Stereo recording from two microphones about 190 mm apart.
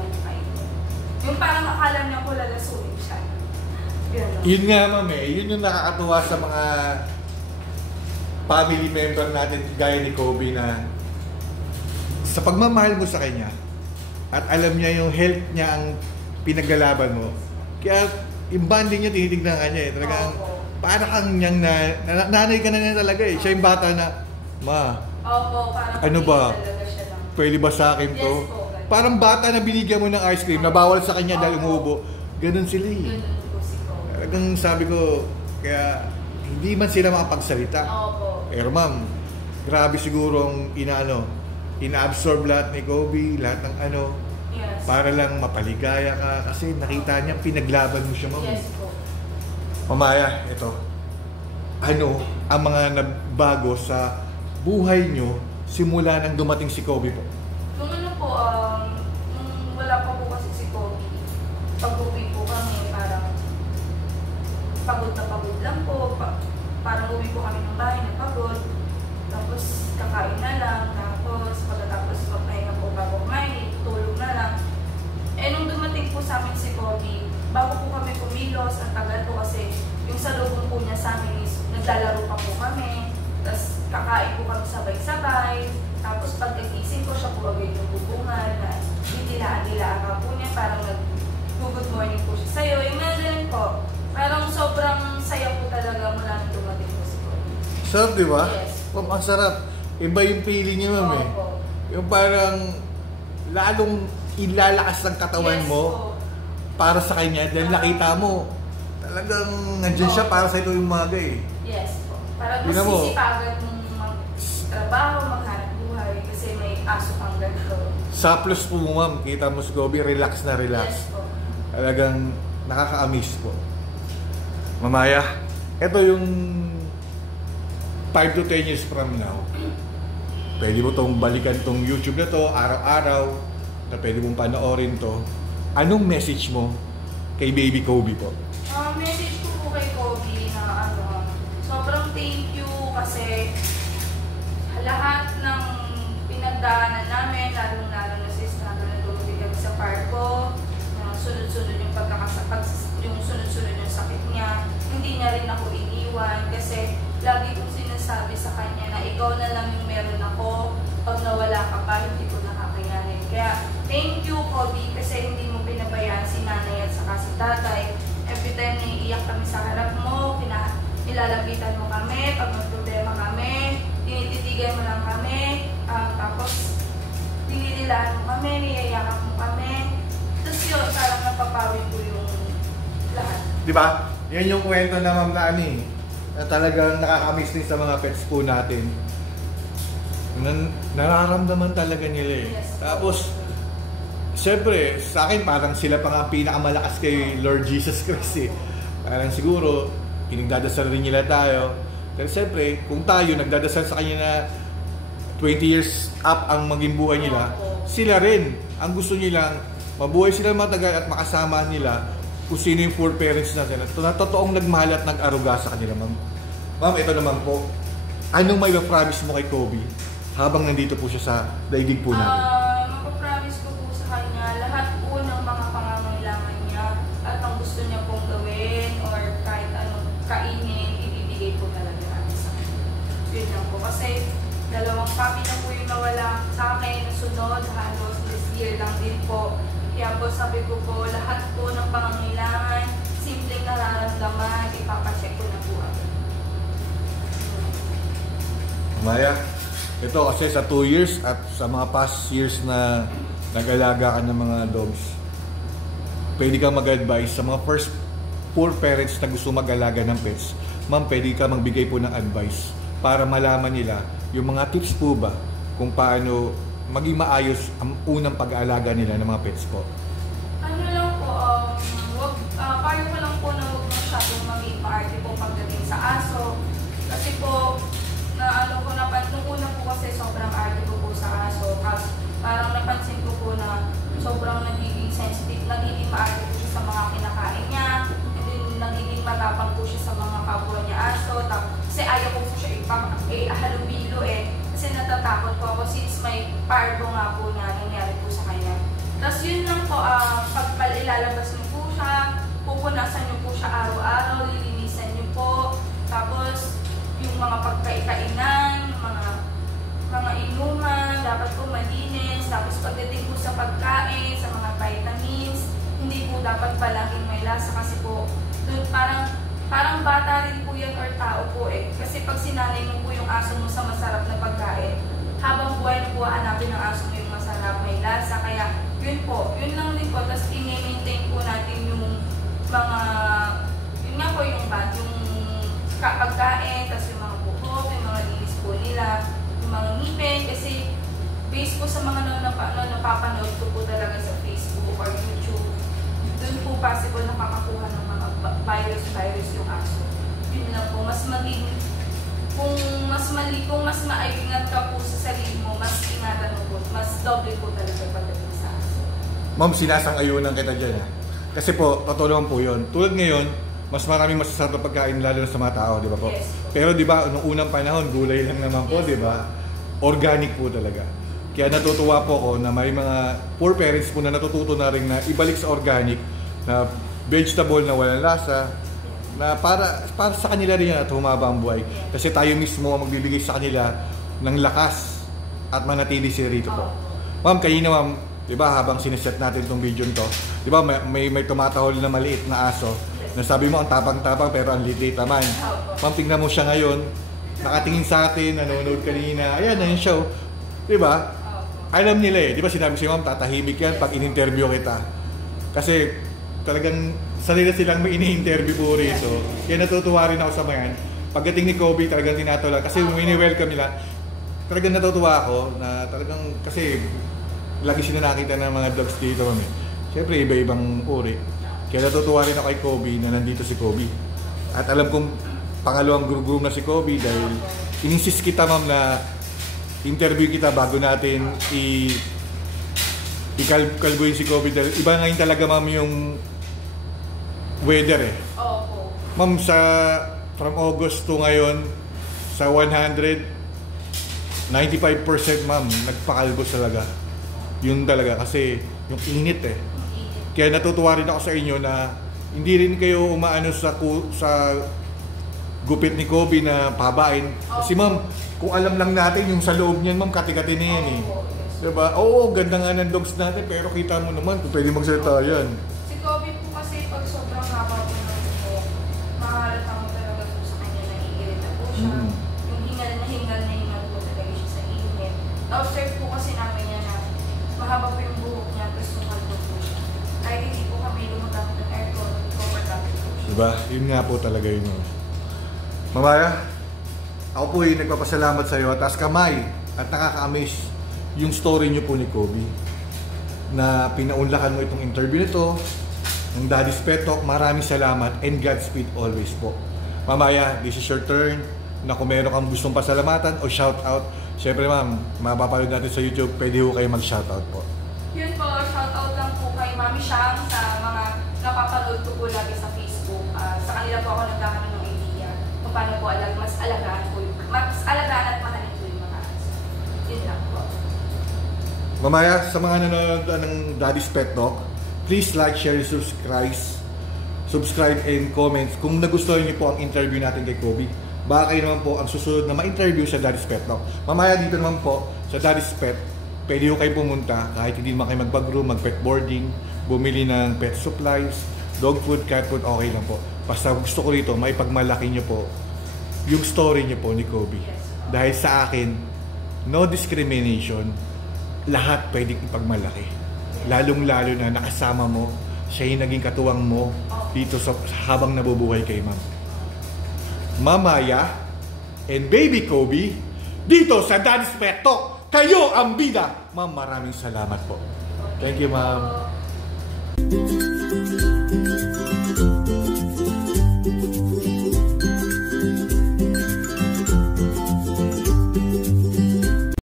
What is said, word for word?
Yung parang akala niya ko lalasuin siya. Yun nga, ma'am eh. Yun yung nakakatuwa sa mga family member natin gaya ni Kobe na sa pagmamahal mo sa kanya at alam niya yung health niya ang pinaglalaban mo. Kaya yung bonding niya tinitignan ka niya eh. Talagang oh, para kang niyang na, na, nanay ka na niya talaga eh. Siya yung bata na, ma, oh, ano ba? Pwede ba sa akin to? Yes, po. Parang bata na binigyan mo ng ice cream, na bawal sa kanya dahil umuubo. Ganun sila eh. Talagang sabi ko, kaya hindi man sila makapagsalita. Pero ma'am, grabe sigurong inaano, ina-absorb lahat ni Kobe, lahat ng ano, yes, para lang mapaligaya ka. Kasi nakita niya, pinaglaban mo siya, ma'am. Yes po. Mamaya, ito. Ano ang mga nagbago sa buhay nyo simula nang dumating si Kobe po? Nung ano po, um, nung wala pa po kasi si Kobe, pag-uwi po kami, parang pagod na pagod lang po. Pa parang uwi po kami ng bahay na pagod. Tapos kakain na lang. Tapos pagkatapos magpahinga po bago kumain, tulog na lang. Eh nung dumating po sa amin si Kobe, bago po kami kumilos, ang tagal po kasi yung salubong po niya sa amin is naglalaro pa po kami. Tapos kakain po kami sabay-sabay. Tapos pagkagising ko, siya po agad yung bubungan na ditilaan-dilaan ka po niya. Parang nag-good morning po siya sa'yo. Yung mga ganun po. Parang sobrang saya po talaga mula nang dumating po si Kobe. Sarap, di ba? Yes. Ma'am, ang sarap. Iba yung feeling niyo, ma'am eh. Po. Yung parang lalong ilalakas ng katawan yes, mo po, para sa kanya. Dahil uh, nakita mo, talagang nandiyan siya para sa ito yung umaga eh. Yes po. Parang masisipagan mong magtrabaho, maghanap buhay kasi may aso kang ganito. Sa plus po mo, ma'am, kita mo si Kobe, relax na relax. Yes po. Talagang nakaka-amaze po. Mamaya, ito yung five to ten years from now. Pwede mo itong balikan itong YouTube na to araw-araw na pwede mong panoorin to. Anong message mo kay baby Kobe po? Uh, message ko po kay Kobe na ano, sobrang thank you kasi lahat ng pinagdaanan namin, lalong-lalo na si Strano na lumabig kami sa parko, uh, sunod-sunod yung pagkakasapag, yung sunod-sunod yung sakit niya, hindi niya rin ako iniwan kasi lagi kong sinasabi sa kanya Na ikaw na lang yung meron ako. Pag nawala ka pa, hindi ko nakakayanin. Kaya, thank you, Kobe, kasi hindi mo pinabayaan si nanay at saka si tatay. Every time naiiyak kami sa harap mo, nilalapitan mo kami, pag magproblema kami, tinititigan mo lang kami, uh, tapos tininilaan mo kami, niyayakap mo kami. Tapos yun, parang napapawi ko yung lahat. Diba? Yan yung kwento na Ma'am na ani, na talagang nakakamiss din sa mga pets po natin. Nan nararamdaman talaga nila eh. Yes. Tapos, siyempre, sa akin parang sila pa nga pinakamalakas kay Lord Jesus Christ eh. Parang siguro, pinagdadasal rin nila tayo. Pero siyempre, kung tayo nagdadasal sa kanya na twenty years up ang maging buhay nila, sila rin, ang gusto nilang mabuhay sila matagal at makasama nila kung sino yung four parents natin na totoong nagmahal at nag-aruga sa kanila, Ma'am. Ma'am, ito naman po, anong may promise mo kay Kobe habang nandito po siya sa daigdig po natin? Uh, mapapromise ko po sa kanya lahat po ng mga pangangailangan niya at ang gusto niya pong gawin or kahit anong kainin, ibibigay po talaga natin sa kanya. Yun lang po. Kasi dalawang puppy na po yung nawala sa akin, nasunod, halos this year lang din po. Kaya po sabi ko po, lahat po ng pangangailangan, simpleng nararamdaman, ipapacheck ko na po ako. Maya, ito kasi sa two years at sa mga past years na nag-alaga ka ng mga dogs, pwede kang mag-advise sa mga first poor parents na gusto mag-alaga ng pets. Ma'am, pwede ka magbigay po ng advice para malaman nila yung mga tips po ba kung paano maging maayos ang unang pag-aalaga nila ng mga pets po. Ano lang po, um, wag, uh, payo ko lang po na huwag masyadong maging maarte po pagdating sa aso. Kasi po, na ano ko napan, nung una po kasi sobrang arte ko po sa aso. Kasi parang napansin ko po na sobrang nagiging sensitive, nagiging maarte po siya sa mga kinakain niya. And then nagiging matapang po siya sa mga kapwa niya aso. Tapos, kasi ayaw ko po siya ipahalubilo eh. Kasi natatakot po ako since may pargo nga po na nangyari po sa kanya. Tapos yun lang po, uh, pag ilalabas niyo po siya, pupunasan niyo po siya araw-araw, lilinisan niyo po. Tapos yung mga pagkaikainan, mga mga inuman, dapat po malinis. Tapos pagdating po sa pagkain, sa mga vitamins, hindi po dapat palaging may lasa kasi po dun parang parang bata rin po yan or tao po eh. Kasi pag sinanay mo po yung aso mo sa masarap na pagkain, habang buhay na po hanapin ng aso mo yung masarap, may lasa. Kaya yun po, yun lang din po. Tapos i-maintain po natin yung mga, yun nga po yung bad, yung pagkain, tapos yung mga buhok, yung mga linis po nila, yung mga ngipin. Kasi based po sa mga nang napapanood ko po talaga sa Facebook or YouTube, dun po possible nakakakuha ng mga virus-virus yung aso. Yun lang po, mas maging, kung mas mali, kung mas maingat ka po sa sarili mo, mas ingatan mo po, mas doble po talaga pagdating sa aso. Ma'am, sinasang-ayunan kita dyan ha. Kasi po, totoo naman po yun. Tulad ngayon, mas maraming masasarap na pagkain lalo na sa mga tao, di ba po? Yes, po. Pero di ba, nung unang panahon, gulay lang naman po, yes, di ba? Organic po talaga. Kaya natutuwa po ako na may mga poor parents po na natututo na rin na ibalik sa organic, na vegetable na walang lasa, na para para sa kanila rin yan at humaba ang buhay. Kasi tayo mismo magbibigay sa kanila ng lakas at manatili siya rito po. Ma'am, kayo na ma'am, di ba, habang sineset natin itong video nito, di ba, may, may, may tumatahol na maliit na aso, na sabi mo ang tapang-tapang pero ang liit naman. Ma'am, tingnan mo siya ngayon, nakatingin sa atin, nanonood kanina, ayan, ayun siya, di ba? Alam nila eh, di ba sinabi siya ma'am, tatahimik yan pag in-interview kita. Kasi talagang sanila silang may ini-interview po rito. Kaya natutuwa rin ako sa mga yan. Pagdating ni Kobe, talagang tinatawag. Kasi wini-welcome nila. Talagang natutuwa ako na talagang, kasi lagi sila nakita ng mga dogs dito mami. Siyempre, iba-ibang uri. Kaya natutuwa rin ako kay Kobe na nandito si Kobe. At alam kong pangalawang groom na si Kobe dahil ininsist kita ma'am na interview kita bago natin i ikalbuhin si Kobe dahil iba ngayon talaga ma'am yung weather eh. Opo. Ma'am, sa from August to ngayon sa one hundred ninety-five percent ma'am nagpakalbos talaga. Yun talaga kasi yung init eh. Kaya natutuwa rin ako sa inyo na hindi rin kayo umaano sa sa gupit ni Kobe na pabain. Kasi ma'am, kung alam lang natin yung sa loob niyan ma'am, kati-kati na yan eh. Diba? Oo, ganda nga ng dogs natin pero kita mo naman kung pwede magsalita yan. Si Kobe po kasi pag sobrang haba po ng buhok, mahalata mo talaga po sa kanya, naiirita po siya. Mm. Yung hingal na hingal na hingal po talaga siya sa init. Na-observe po kasi namin yan na mahaba po yung buhok niya tapos sumaldo po siya. Kahit hindi po kami lumagamit ng aircon, cover-lapit po siya. Diba? Yun nga po talaga yun. Mamaya, ako po yung nagpapasalamat sa iyo at taas kamay at nakaka-amaze yung story niyo po ni Kobe na pinaunlakan mo itong interview nito ng Daddy's Pet Talk. Maraming salamat and Godspeed always po. Mamaya, this is your turn na kung meron kang gustong pasalamatan o shout out, syempre ma'am, mapapanood natin sa YouTube, pwede ho kayo mag shout out po. Yun po, shout out lang po kay Mami Shang sa mga napapanood ko po lagi sa Facebook. Uh, sa kanila po ako nagkakaroon ng idea kung paano po alag, mas alagaan po, mas alagaan at mahalin po yung mga aso. Yun lang po. Mamaya, sa mga nanonood ng Daddy's Pet Talk, please like, share, subscribe, subscribe and comments kung nagustuhan niyo po ang interview natin kay Kobe. Baka kayo naman po ang susunod na ma-interview sa Daddy's Pet Talk. Mamaya dito naman po sa Daddy's Pet, pwede ho kayo pumunta kahit hindi naman kayo mag-bagroom, mag-pet boarding, bumili ng pet supplies, dog food, cat food, okay lang po. Basta gusto ko rito, may pagmalaki niyo po yung story niyo po ni Kobe. Dahil sa akin, no discrimination, lahat pwedeng ipagmalaki. Lalong-lalo na nakasama mo, siya yung naging katuwang mo dito sa, habang nabubuhay kay ma'am. Mamaya and baby Kobe, dito sa Daddy's Pet Talk, kayo ang bida. Ma'am, maraming salamat po. Thank you, ma'am.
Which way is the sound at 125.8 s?
20° left (ahead or behind).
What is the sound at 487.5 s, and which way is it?
A man's voice, 15° left (ahead or behind).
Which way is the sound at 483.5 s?
30° left (ahead or behind).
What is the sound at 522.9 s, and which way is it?
Speech, 35° left (ahead or behind).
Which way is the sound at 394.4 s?
30° left (ahead or behind).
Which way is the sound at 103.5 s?
30° left (ahead or behind).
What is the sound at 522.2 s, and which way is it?
Speech, 20° left (ahead or behind).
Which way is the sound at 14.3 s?
40° left (ahead or behind).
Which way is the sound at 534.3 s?
20° left (ahead or behind).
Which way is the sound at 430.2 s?
30° left (ahead or behind).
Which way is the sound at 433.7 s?
35° left (ahead or behind).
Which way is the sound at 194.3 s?
35° left (ahead or behind).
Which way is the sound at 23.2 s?
45° left (ahead or behind).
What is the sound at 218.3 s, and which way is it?
A man's voice, 25° left (ahead or behind).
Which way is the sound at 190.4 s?
30° left (ahead or behind).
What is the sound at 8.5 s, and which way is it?
Speech, 25° left (ahead or behind).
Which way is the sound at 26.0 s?
35° left (ahead or behind).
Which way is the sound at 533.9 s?
35° left (ahead or behind).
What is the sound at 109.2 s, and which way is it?
Speech, 15° left (ahead or behind).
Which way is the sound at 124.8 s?
5° left (ahead or behind).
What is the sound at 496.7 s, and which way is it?
A man's voice, 30° left (ahead or behind).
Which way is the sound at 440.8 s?
40° left (ahead or behind).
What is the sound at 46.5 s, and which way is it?
Speech, 45° left (ahead or behind).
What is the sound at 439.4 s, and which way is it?
Speech, 35° left (ahead or behind).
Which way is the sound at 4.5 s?
30° left (ahead or behind).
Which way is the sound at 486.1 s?
15° left (ahead or behind).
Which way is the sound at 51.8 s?
30° left (ahead or behind).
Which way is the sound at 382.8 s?
15° left (ahead or behind).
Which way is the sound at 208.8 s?
35° left (ahead or behind).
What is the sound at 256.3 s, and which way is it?
A man's voice, 30° left (ahead or behind).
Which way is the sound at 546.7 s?
40° left (ahead or behind).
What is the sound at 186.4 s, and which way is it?
A man's voice, 25° left (ahead or behind).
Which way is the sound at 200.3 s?
30° left (ahead or behind).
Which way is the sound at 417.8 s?
30° left (ahead or behind).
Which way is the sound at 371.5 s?
35° left (ahead or behind).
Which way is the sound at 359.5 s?
20° left (ahead or behind).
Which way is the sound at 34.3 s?
45° left (ahead or behind).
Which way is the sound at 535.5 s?
35° left (ahead or behind).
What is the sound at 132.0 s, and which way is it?
A man's voice, 40° left (ahead or behind).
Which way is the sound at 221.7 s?
20° left (ahead or behind).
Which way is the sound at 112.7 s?
25° left (ahead or behind).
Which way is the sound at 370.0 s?
35° left (ahead or behind).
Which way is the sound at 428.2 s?
30° left (ahead or behind).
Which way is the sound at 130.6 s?
25° left (ahead or behind).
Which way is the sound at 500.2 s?
30° left (ahead or behind).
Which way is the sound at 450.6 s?
35° left (ahead or behind).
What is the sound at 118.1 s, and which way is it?
A man's voice, 25° left (ahead or behind).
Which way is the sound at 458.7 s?
15° left (ahead or behind).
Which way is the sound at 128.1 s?
35° left (ahead or behind).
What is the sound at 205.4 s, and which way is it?
Speech, 30° left (ahead or behind).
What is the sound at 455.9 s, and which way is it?
Speech, 35° left (ahead or behind).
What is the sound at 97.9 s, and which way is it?
A man's voice, 25° left (ahead or behind).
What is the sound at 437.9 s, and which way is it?
Speech, 35° left (ahead or behind).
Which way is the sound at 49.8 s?
25° left (ahead or behind).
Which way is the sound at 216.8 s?
25° left (ahead or behind).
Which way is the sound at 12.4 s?
40° left (ahead or behind).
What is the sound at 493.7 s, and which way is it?
Speech, 30° left (ahead or behind).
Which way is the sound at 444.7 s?
35° left (ahead or behind).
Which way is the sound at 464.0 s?
35° left (ahead or behind).